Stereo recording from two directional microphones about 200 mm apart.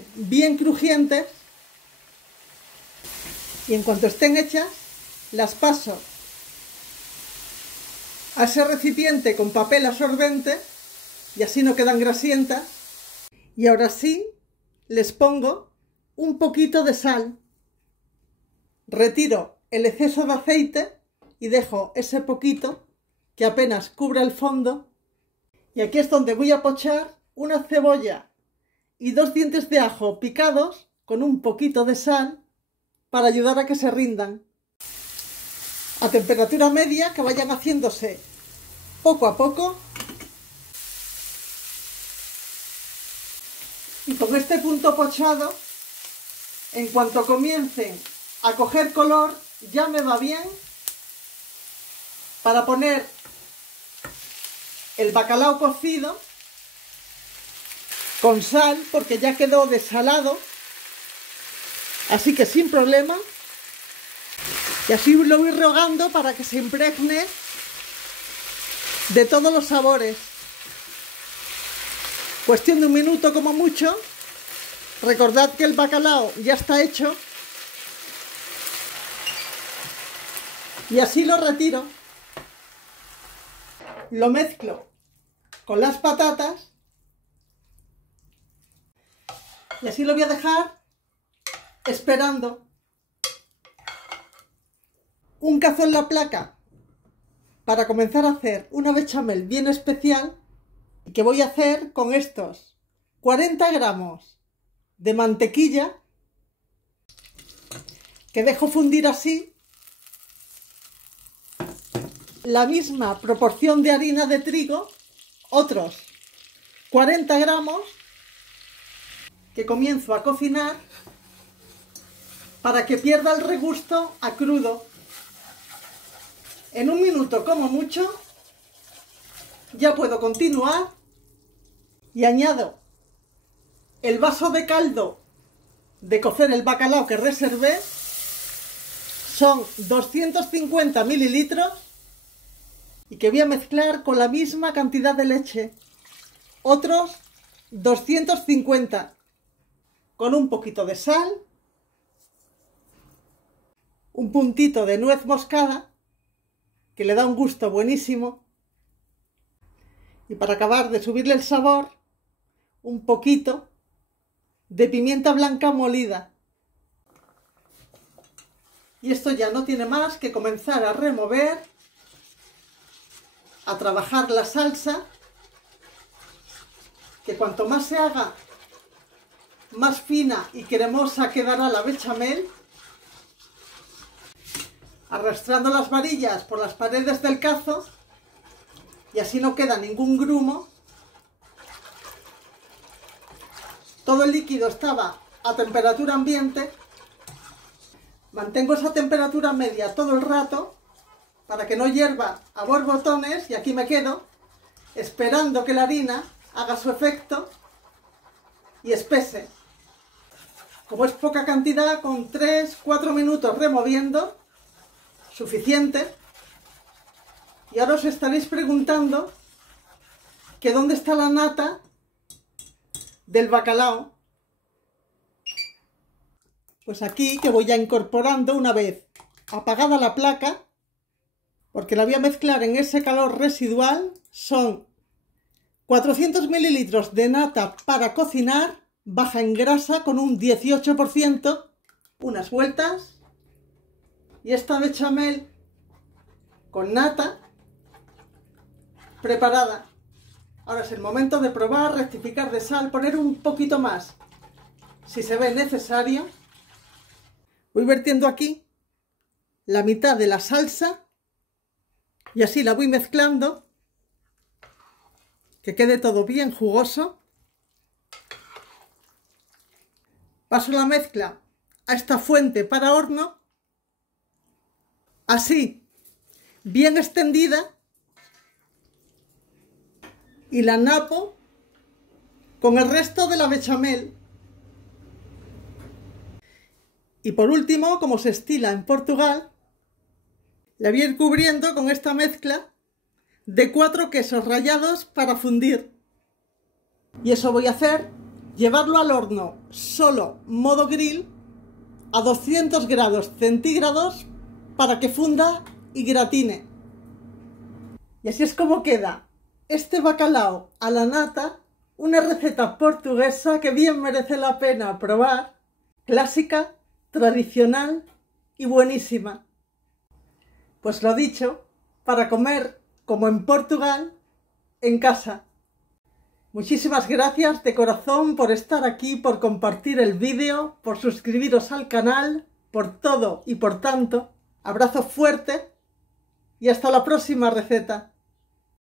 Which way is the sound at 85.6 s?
40° right (ahead or behind).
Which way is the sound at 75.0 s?
45° left (ahead or behind).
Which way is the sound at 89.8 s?
35° right (ahead or behind).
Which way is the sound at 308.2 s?
10° left (ahead or behind).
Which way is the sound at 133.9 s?
30° right (ahead or behind).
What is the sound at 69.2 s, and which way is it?
Speech, 45° left (ahead or behind).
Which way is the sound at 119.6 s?
35° right (ahead or behind).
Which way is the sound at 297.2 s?
20° left (ahead or behind).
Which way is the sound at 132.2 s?
35° right (ahead or behind).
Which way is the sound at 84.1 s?
35° right (ahead or behind).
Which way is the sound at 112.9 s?
25° right (ahead or behind).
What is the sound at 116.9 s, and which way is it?
Speech, 35° right (ahead or behind).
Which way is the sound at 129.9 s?
35° right (ahead or behind).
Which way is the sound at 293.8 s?
50° left (ahead or behind).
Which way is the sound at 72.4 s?
45° left (ahead or behind).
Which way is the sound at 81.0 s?
25° left (ahead or behind).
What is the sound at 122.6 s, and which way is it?
Speech, 35° right (ahead or behind).